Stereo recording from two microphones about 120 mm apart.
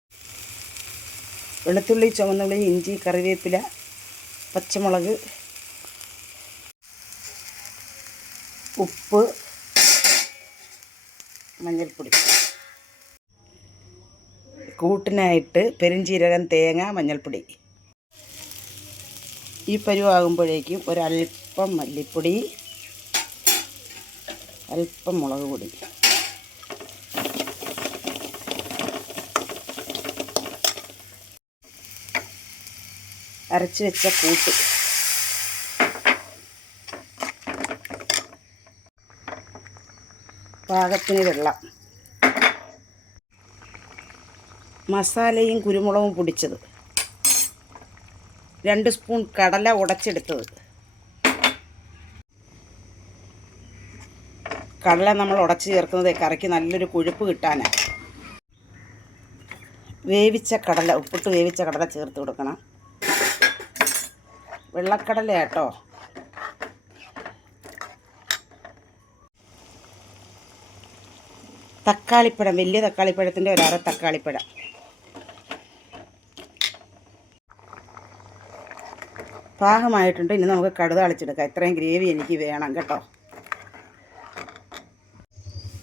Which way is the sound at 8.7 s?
30° right (ahead or behind).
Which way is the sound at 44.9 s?
15° right (ahead or behind).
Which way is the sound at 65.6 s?
Centre (ahead or behind).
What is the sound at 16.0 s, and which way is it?
Speech, centre (ahead or behind).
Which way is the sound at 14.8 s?
10° left (ahead or behind).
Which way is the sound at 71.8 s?
20° right (ahead or behind).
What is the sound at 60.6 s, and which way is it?
Speech, 5° right (ahead or behind).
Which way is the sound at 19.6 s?
5° right (ahead or behind).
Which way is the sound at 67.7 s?
30° right (ahead or behind).